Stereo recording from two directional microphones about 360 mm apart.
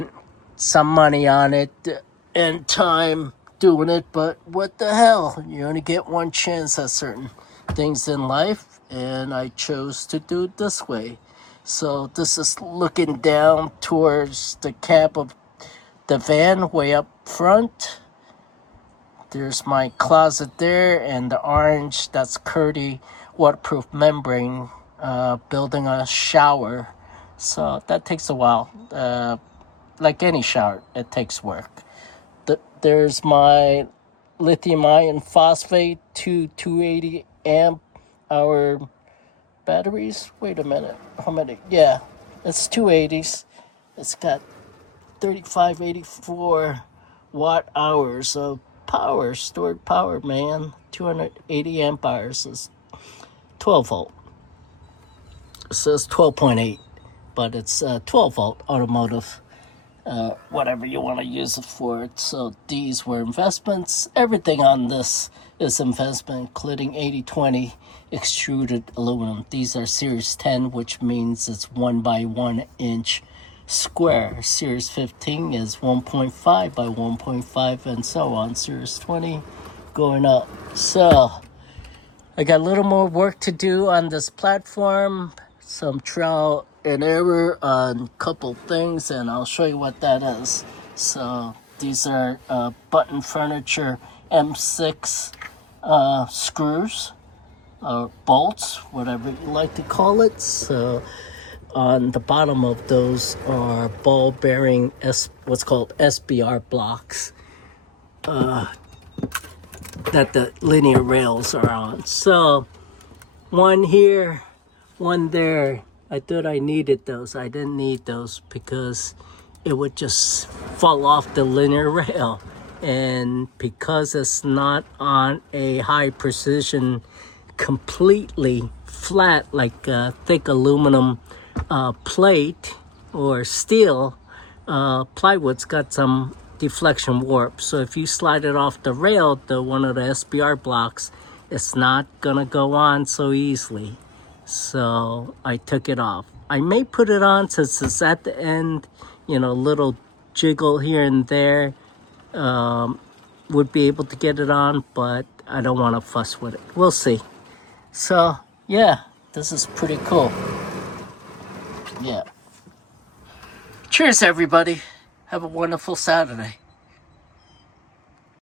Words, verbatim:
some money on it and time doing it, but what the hell? You only get one chance at certain things in life, and I chose to do it this way. So this is looking down towards the cab of the van way up front. There's my closet there, and the orange, that's Kerdi waterproof membrane, uh, building a shower. So that takes a while. Uh, like any shower, it takes work. The, there's my lithium iron phosphate, two two eighty amp hour batteries. Wait a minute, how many? Yeah, it's two eighties. It's got thirty-five eighty-four watt hours of power, stored power, man. two hundred eighty amp hours is twelve volt. It says twelve point eight, but it's uh, twelve volt automotive, uh, whatever you want to use it for. So these were investments. Everything on this is investment, including eighty twenty extruded aluminum. These are series ten, which means it's one by one inch square. Series fifteen is one point five by one point five, and so on. Series twenty going up. So I got a little more work to do on this platform, some trial and error on a couple things, and I'll show you what that is. So these are uh, Button Furniture M six uh, screws or bolts, whatever you like to call it. So on the bottom of those are ball bearing S, what's called S B R blocks uh, that the linear rails are on. So one here, one there. I thought I needed those. I didn't need those because it would just fall off the linear rail. And because it's not on a high precision, completely flat, like a thick aluminum uh, plate or steel, uh, plywood's got some deflection warp. So if you slide it off the rail, the one of the S B R blocks, it's not gonna go on so easily. So I took it off. I may put it on since it's at the end, you know, little jiggle here and there. Um, would be able to get it on, but I don't want to fuss with it. We'll see. So yeah, this is pretty cool. Yeah. Cheers, everybody. Have a wonderful Saturday.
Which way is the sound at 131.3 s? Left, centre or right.
Centre.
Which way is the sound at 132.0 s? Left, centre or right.
Centre.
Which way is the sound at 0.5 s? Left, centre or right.
Centre.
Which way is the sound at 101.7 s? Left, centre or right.
Centre.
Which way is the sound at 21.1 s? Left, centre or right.
Centre.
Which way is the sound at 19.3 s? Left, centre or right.
Centre.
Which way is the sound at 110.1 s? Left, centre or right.
Centre.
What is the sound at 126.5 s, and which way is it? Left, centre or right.
Speech, centre.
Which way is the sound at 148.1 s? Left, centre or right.
Centre.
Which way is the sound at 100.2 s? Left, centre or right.
Left.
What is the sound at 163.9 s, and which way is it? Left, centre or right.
A man's voice, centre.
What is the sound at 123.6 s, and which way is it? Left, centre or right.
Speech, centre.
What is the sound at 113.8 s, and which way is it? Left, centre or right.
Speech, centre.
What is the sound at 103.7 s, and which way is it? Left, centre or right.
Speech, left.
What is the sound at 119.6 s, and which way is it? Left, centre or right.
Speech, centre.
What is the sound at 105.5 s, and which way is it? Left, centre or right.
Speech, left.